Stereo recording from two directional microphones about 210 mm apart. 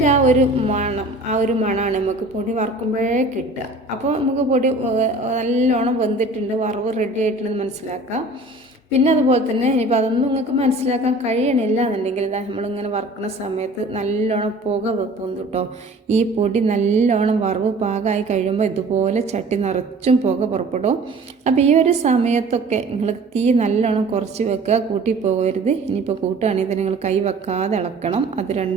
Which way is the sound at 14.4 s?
30° right (ahead or behind).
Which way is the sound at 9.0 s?
30° right (ahead or behind).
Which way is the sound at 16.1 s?
30° right (ahead or behind).